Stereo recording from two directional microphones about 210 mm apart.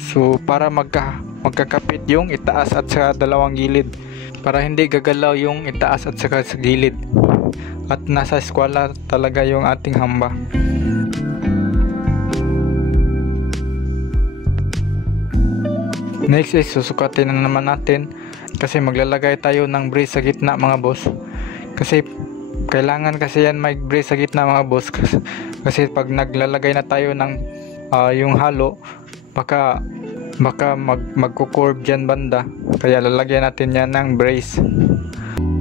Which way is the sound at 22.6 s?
50° left (ahead or behind).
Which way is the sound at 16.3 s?
50° left (ahead or behind).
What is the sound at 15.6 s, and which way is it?
Music, centre (ahead or behind).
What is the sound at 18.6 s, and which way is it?
Speech, 50° left (ahead or behind).